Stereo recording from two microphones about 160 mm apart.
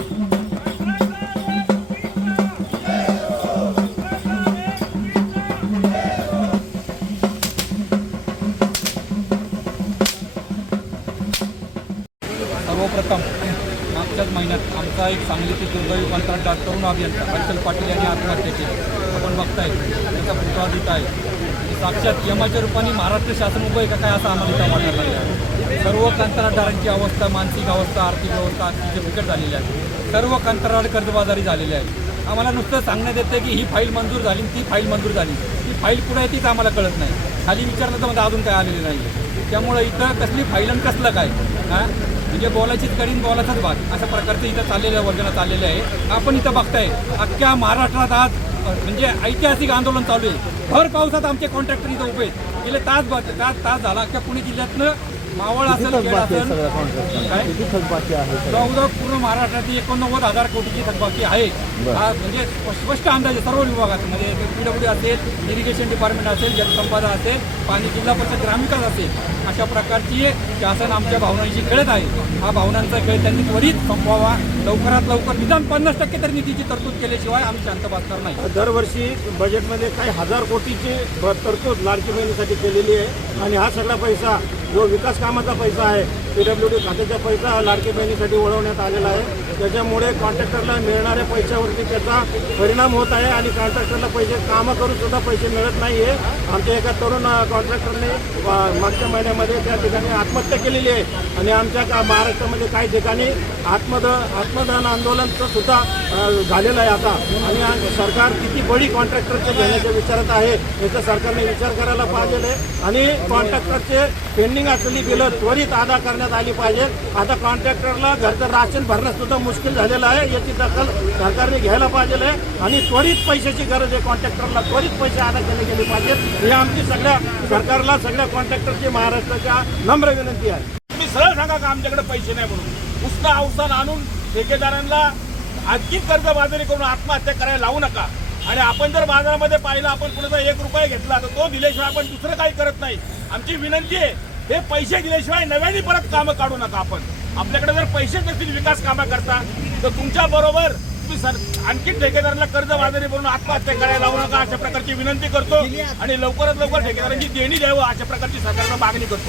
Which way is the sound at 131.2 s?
20° right (ahead or behind).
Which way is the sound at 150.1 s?
35° right (ahead or behind).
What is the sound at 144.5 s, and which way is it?
Speech, 30° right (ahead or behind).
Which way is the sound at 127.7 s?
30° right (ahead or behind).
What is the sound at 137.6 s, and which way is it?
Speech, 15° right (ahead or behind).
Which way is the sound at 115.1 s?
30° right (ahead or behind).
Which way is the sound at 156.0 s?
35° right (ahead or behind).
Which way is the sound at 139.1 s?
35° right (ahead or behind).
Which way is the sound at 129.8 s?
30° right (ahead or behind).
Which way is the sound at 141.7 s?
25° right (ahead or behind).